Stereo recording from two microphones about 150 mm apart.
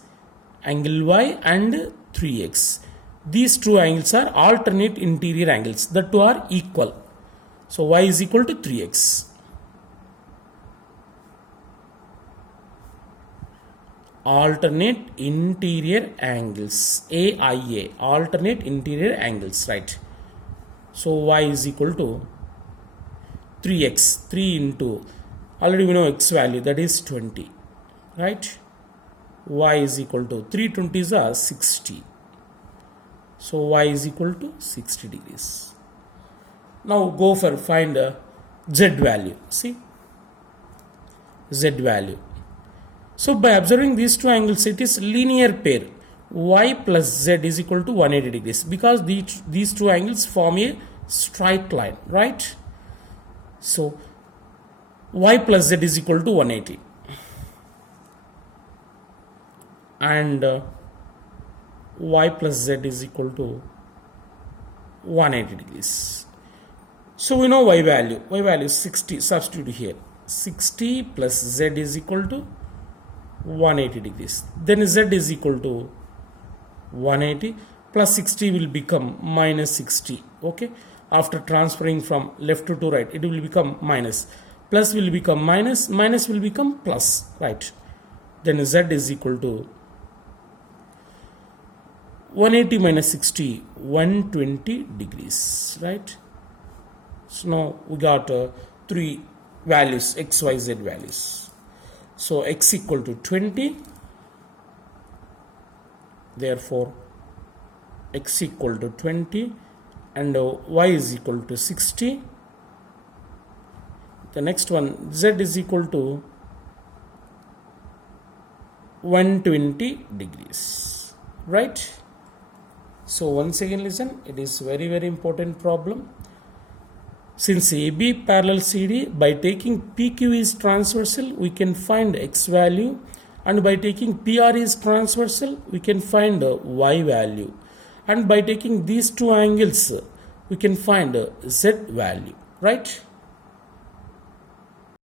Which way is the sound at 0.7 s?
55° right (ahead or behind).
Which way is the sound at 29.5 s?
60° right (ahead or behind).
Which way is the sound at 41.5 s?
55° right (ahead or behind).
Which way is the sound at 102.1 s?
45° right (ahead or behind).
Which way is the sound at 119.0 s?
50° right (ahead or behind).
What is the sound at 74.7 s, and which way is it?
Speech, 55° right (ahead or behind).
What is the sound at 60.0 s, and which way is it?
A woman's voice, 65° right (ahead or behind).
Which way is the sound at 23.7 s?
60° right (ahead or behind).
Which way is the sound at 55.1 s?
60° right (ahead or behind).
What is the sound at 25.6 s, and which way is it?
Speech, 50° right (ahead or behind).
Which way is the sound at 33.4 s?
60° right (ahead or behind).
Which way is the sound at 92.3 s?
55° right (ahead or behind).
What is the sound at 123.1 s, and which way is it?
Speech, 40° right (ahead or behind).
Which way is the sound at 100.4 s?
45° right (ahead or behind).